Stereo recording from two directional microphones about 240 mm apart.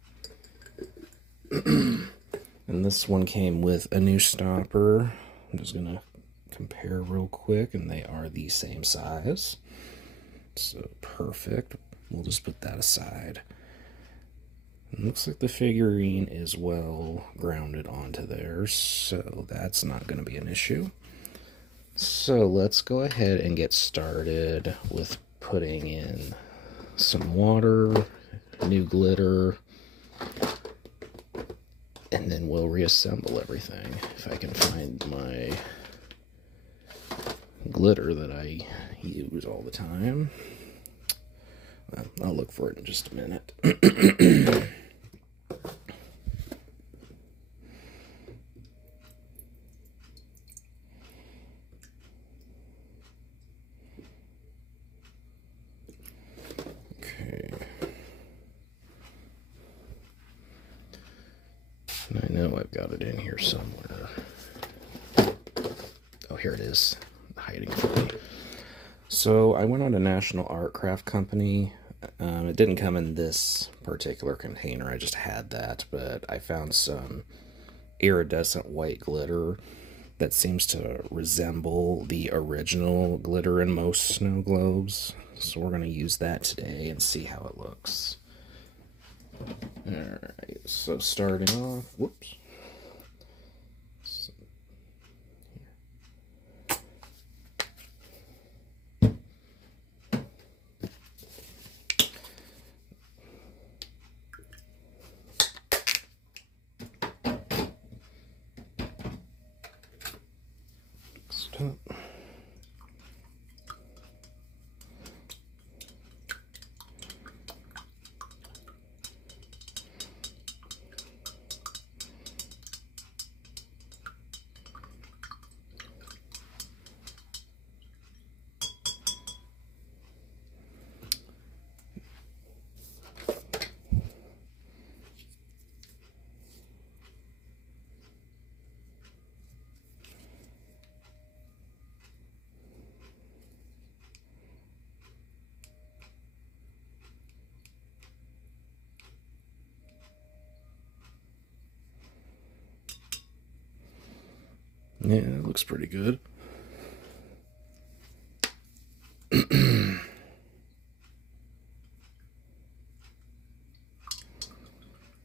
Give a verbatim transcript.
And this one came with a new stopper. I'm just going to compare real quick, and they are the same size. So perfect. We'll just put that aside. It looks like the figurine is well grounded onto there, so that's not going to be an issue. So let's go ahead and get started with putting in some water, new glitter, and then we'll reassemble everything. If I can find my glitter that I use all the time. Well, I'll look for it in just a minute. Okay. I know I've got it in here somewhere. Oh, here it is, hiding from me. So I went on to National Art Craft Company. Um, it didn't come in this particular container, I just had that, but I found some iridescent white glitter that seems to resemble the original glitter in most snow globes. So we're going to use that today and see how it looks. Alright, so starting off, whoops. So, Stop. Yeah, it looks pretty good.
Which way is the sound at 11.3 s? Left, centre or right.
Right.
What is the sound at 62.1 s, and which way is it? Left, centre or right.
Speech, left.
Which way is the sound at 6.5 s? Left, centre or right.
Right.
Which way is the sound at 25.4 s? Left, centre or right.
Centre.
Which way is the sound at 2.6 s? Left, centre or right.
Centre.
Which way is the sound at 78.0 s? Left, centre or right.
Right.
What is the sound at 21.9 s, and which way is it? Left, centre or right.
Speech, centre.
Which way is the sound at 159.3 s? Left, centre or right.
Right.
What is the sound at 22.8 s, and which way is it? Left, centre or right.
Speech, left.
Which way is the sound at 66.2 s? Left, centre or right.
Left.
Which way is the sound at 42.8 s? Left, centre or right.
Right.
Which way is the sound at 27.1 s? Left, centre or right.
Left.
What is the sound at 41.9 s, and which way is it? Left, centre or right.
Speech, right.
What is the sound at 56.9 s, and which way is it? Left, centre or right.
Dog, right.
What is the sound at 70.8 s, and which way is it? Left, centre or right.
Speech, centre.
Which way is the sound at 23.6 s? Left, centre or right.
Left.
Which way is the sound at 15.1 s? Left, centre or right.
Right.